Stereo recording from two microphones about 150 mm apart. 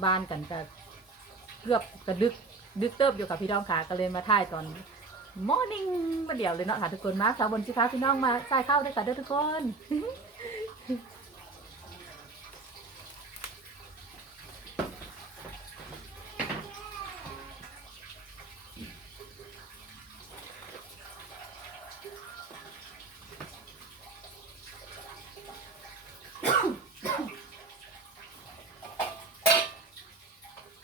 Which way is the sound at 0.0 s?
35° left (ahead or behind).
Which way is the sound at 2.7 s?
25° left (ahead or behind).